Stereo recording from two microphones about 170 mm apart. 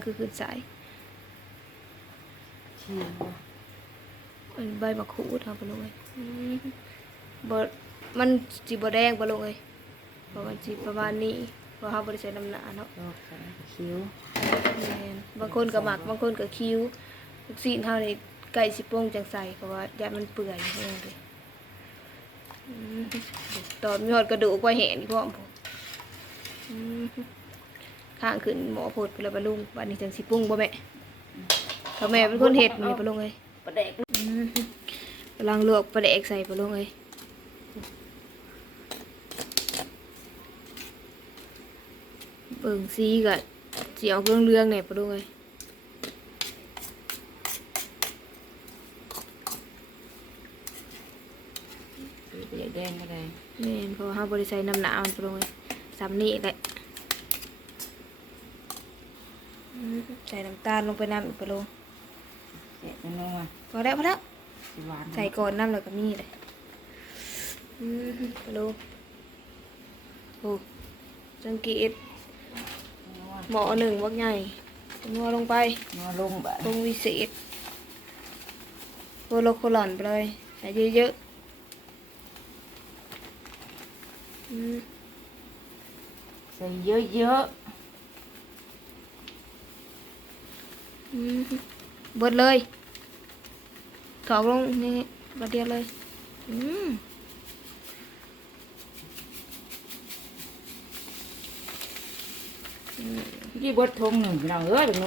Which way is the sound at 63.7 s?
Centre (ahead or behind).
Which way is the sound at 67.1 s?
Centre (ahead or behind).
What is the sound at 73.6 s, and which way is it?
A woman's voice, 5° left (ahead or behind).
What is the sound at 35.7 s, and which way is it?
Speech, centre (ahead or behind).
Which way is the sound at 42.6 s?
Centre (ahead or behind).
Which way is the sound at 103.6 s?
35° right (ahead or behind).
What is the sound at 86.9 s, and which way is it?
Speech, 10° right (ahead or behind).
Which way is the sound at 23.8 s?
5° left (ahead or behind).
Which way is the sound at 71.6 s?
15° left (ahead or behind).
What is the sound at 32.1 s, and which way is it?
Speech, 5° left (ahead or behind).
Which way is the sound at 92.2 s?
Centre (ahead or behind).